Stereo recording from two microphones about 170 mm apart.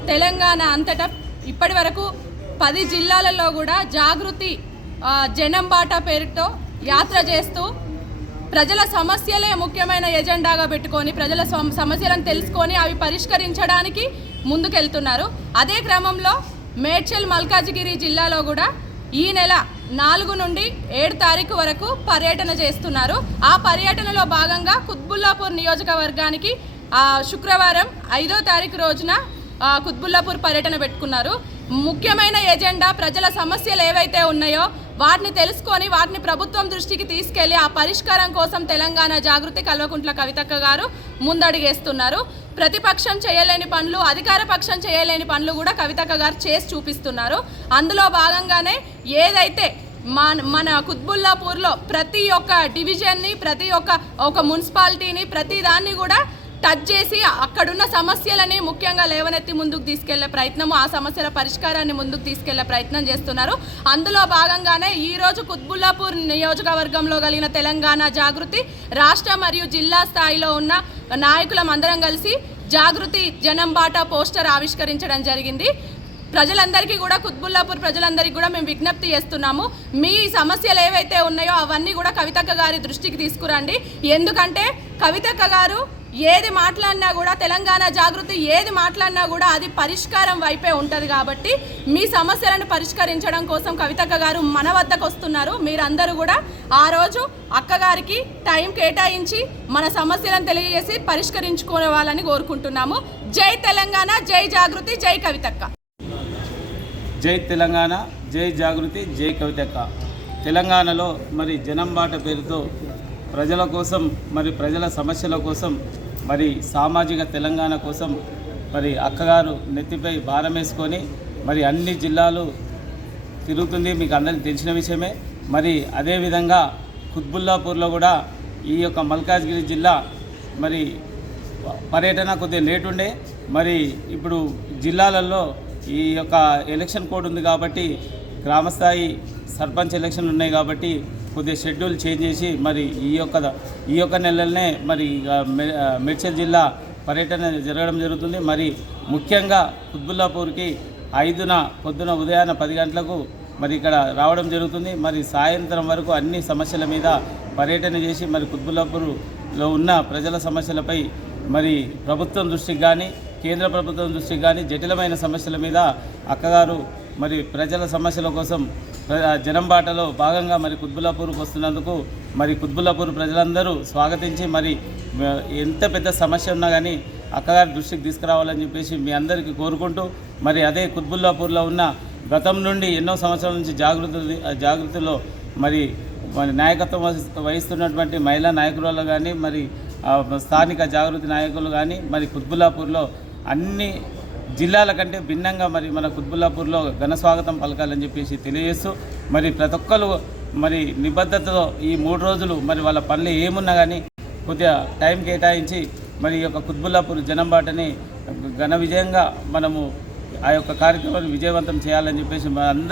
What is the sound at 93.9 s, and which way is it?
A woman's voice, 35° right (ahead or behind).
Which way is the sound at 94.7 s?
35° right (ahead or behind).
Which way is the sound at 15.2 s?
30° right (ahead or behind).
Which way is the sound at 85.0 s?
40° right (ahead or behind).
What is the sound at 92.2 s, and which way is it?
A woman's voice, 35° right (ahead or behind).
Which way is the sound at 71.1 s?
10° right (ahead or behind).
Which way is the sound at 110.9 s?
25° right (ahead or behind).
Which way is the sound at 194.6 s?
Centre (ahead or behind).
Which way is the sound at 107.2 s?
25° right (ahead or behind).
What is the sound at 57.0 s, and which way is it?
A woman's voice, 10° right (ahead or behind).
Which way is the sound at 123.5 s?
30° right (ahead or behind).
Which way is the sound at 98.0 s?
5° right (ahead or behind).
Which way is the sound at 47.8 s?
35° right (ahead or behind).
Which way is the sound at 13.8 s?
5° right (ahead or behind).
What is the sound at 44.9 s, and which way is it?
A woman's voice, 5° right (ahead or behind).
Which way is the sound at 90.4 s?
10° right (ahead or behind).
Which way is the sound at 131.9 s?
30° right (ahead or behind).